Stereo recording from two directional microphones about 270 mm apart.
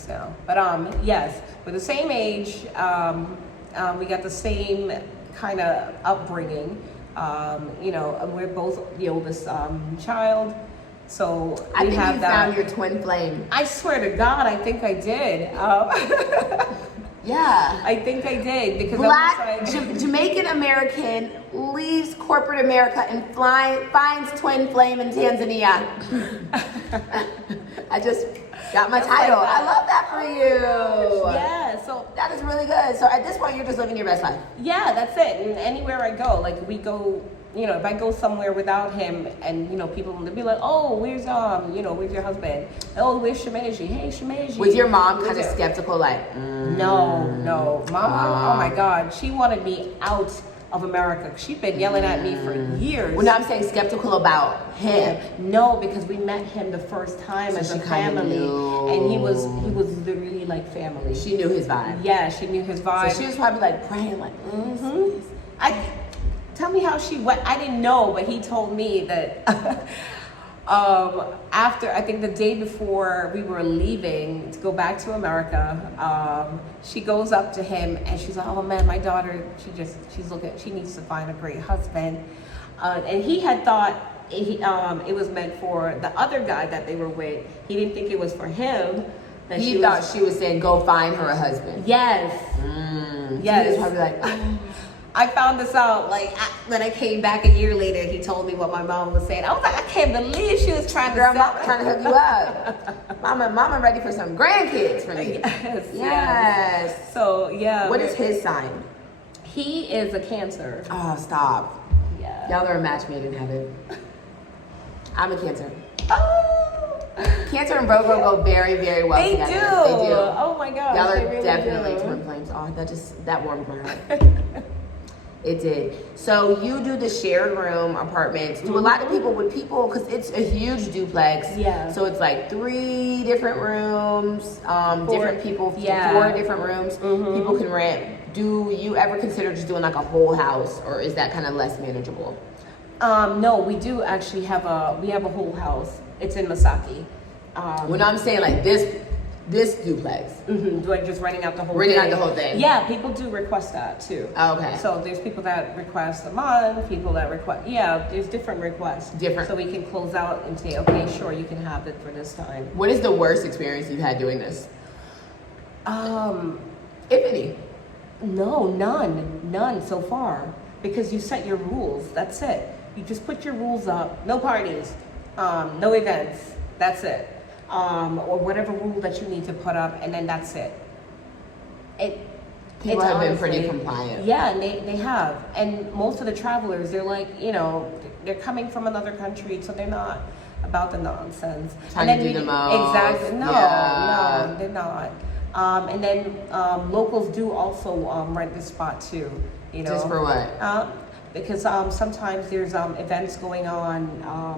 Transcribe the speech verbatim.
So, but um, yes, we're the same age. Um, um, we got the same kind of upbringing. Um, you know, we're both the oldest um, child. So I we think have you that. Found your twin flame. I swear to God, I think I did. Um, yeah, I think I did because Black I was like, J- Jamaican American leaves corporate America and fly, finds twin flame in Tanzania. I just got my title. Like I love that for you. Yeah, so that is really good. So at this point, you're just living your best life. Yeah, that's it. And anywhere I go, like we go. You know, if I go somewhere without him and, you know, people will be like, oh, where's, um, you know, where's your husband? Oh, where's Shimeji? Hey, Shimeji. Was your mom kind of skeptical, like? Mm. No, no. Mama, uh. oh my God. She wanted me out of America. She'd been yelling at me for years. Well, no, I'm saying skeptical about him. No, because we met him the first time so as a family. And he was, he was literally like family. She knew his vibe. Yeah, she knew his vibe. So she was probably like praying, like, mm-hmm. I... Tell me how she went. I didn't know, but he told me that um, after, I think the day before we were leaving to go back to America, um, she goes up to him and she's like, oh man, my daughter, she just, she's looking, she needs to find a great husband. Uh, and he had thought he, um, it was meant for the other guy that they were with. He didn't think it was for him. That he she thought was, she was saying, go find her a husband. Yes. Mm. Yes. He was probably like, oh. I found this out, like, I, when I came back a year later, he told me what my mom was saying. I was like, I can't believe she was trying to Girl, mama trying to hook you up. mama, mama ready for some grandkids for me. Yes, yes. Yes. So, yeah. What is his sign? He is a Cancer. Oh, stop. Yeah. Y'all are a match made in heaven. I'm a Cancer. Oh. Cancer and Virgo yeah. go very, very well they together. Do. They do. Oh, my God. Y'all are really definitely do. twin flames. Oh, that just, that warmed my heart. It did. So you do the shared room apartments. Do mm-hmm. a lot of people, would people, because it's a huge duplex. Yeah. So it's like three different rooms, um, four, different people, yeah. four different rooms. Mm-hmm. People can rent. Do you ever consider just doing like a whole house, or is that kind of less manageable? Um, no, we do actually have a, we have a whole house. It's in Masaki. Um, when I'm saying like this, This duplex. Mm-hmm. Like just renting out the whole renting thing. Renting out the whole thing. Yeah, people do request that too. Oh, okay. So there's people that request a month, people that request, yeah, there's different requests. Different. So we can close out and say, okay, sure, you can have it for this time. What is the worst experience you've had doing this? Um, if any. No, none. None so far. Because you set your rules. That's it. You just put your rules up. No parties. Um, no events. That's it. Um, or whatever rule that you need to put up, and then that's it. It People have honestly, been pretty compliant. Yeah, they, they have. And most of the travelers, they're like, you know, they're coming from another country, so they're not about the nonsense. Trying and then to do we, the most. Exactly. No, yeah. no, they're not. Um, and then um, locals do also um, rent this spot too. You know, just for what? Uh, because um, sometimes there's um, events going on. Um,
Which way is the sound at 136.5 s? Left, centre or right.
Centre.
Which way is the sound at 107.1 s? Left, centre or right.
Centre.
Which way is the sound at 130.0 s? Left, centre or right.
Centre.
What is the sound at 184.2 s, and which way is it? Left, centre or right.
Speech, centre.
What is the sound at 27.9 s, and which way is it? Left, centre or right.
A woman's voice, centre.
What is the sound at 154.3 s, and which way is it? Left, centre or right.
A woman's voice, centre.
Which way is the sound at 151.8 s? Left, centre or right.
Centre.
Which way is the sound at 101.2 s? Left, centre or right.
Centre.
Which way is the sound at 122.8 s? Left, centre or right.
Centre.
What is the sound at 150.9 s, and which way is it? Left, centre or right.
A woman's voice, centre.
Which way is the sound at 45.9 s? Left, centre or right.
Centre.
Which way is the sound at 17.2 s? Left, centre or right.
Centre.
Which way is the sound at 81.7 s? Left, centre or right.
Centre.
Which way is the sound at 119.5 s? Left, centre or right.
Centre.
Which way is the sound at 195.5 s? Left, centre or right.
Centre.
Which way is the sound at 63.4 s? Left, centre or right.
Centre.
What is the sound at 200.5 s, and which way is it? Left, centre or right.
Speech, centre.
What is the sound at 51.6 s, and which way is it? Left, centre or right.
A woman's voice, centre.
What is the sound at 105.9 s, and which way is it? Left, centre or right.
A woman's voice, centre.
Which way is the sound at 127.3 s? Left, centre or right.
Centre.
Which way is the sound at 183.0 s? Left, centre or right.
Centre.